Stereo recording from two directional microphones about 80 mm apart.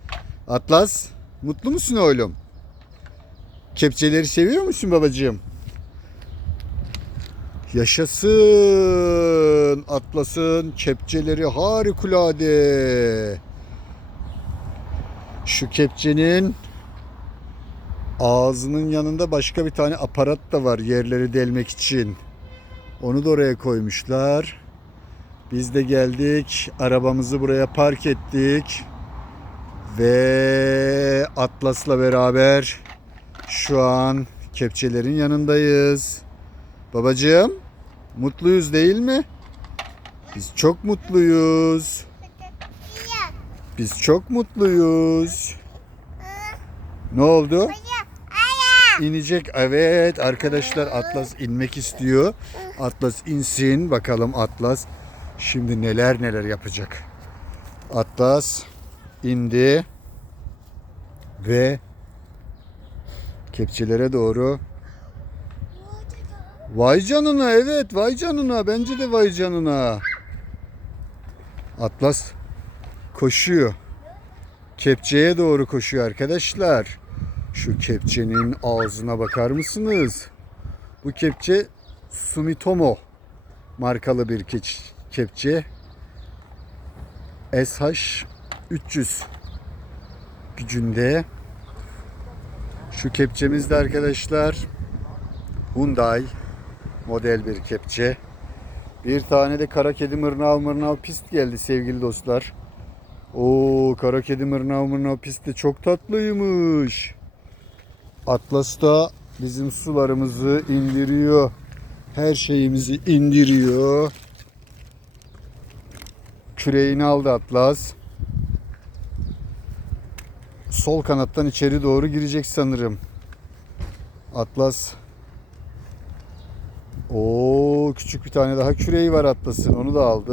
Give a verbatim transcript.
Atlas, mutlu musun oğlum? Kepçeleri seviyor musun babacığım? Yaşasın. Atlas'ın kepçeleri harikulade. Şu kepçenin ağzının yanında başka bir tane aparat da var yerleri delmek için. Onu da oraya koymuşlar. Biz de geldik, arabamızı buraya park ettik ve Atlas'la beraber şu an kepçelerin yanındayız. Babacığım, mutluyuz değil mi? Biz çok mutluyuz. Biz çok mutluyuz. Ne oldu? İnecek. Evet arkadaşlar, Atlas inmek istiyor. Atlas insin. Bakalım Atlas şimdi neler neler yapacak. Atlas indi ve kepçelere doğru. Vay canına, evet vay canına, bence de vay canına. Atlas koşuyor. Kepçeye doğru koşuyor arkadaşlar. Şu kepçenin ağzına bakar mısınız? Bu kepçe Sumitomo markalı bir kepçe. S H üç yüz gücünde. Şu kepçemiz de arkadaşlar Hyundai model bir kepçe. Bir tane de kara kedi mırnav mırnav pist geldi sevgili dostlar. Oo, kara kedi mırnav mırnav pist de çok tatlıymış. Atlas da bizim sularımızı indiriyor. Her şeyimizi indiriyor. Küreğini aldı Atlas. Sol kanattan içeri doğru girecek sanırım. Atlas. Oo, küçük bir tane daha küreği var Atlas'ın. Onu da aldı.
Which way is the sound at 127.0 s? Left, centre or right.
Left.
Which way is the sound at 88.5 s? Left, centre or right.
Right.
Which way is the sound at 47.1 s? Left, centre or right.
Left.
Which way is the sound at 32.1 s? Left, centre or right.
Left.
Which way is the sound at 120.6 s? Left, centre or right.
Left.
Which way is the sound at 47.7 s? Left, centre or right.
Centre.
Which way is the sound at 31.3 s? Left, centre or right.
Left.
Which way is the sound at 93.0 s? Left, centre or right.
Centre.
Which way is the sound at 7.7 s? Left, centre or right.
Left.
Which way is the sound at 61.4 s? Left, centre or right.
Left.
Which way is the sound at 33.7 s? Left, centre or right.
Left.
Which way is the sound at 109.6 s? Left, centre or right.
Left.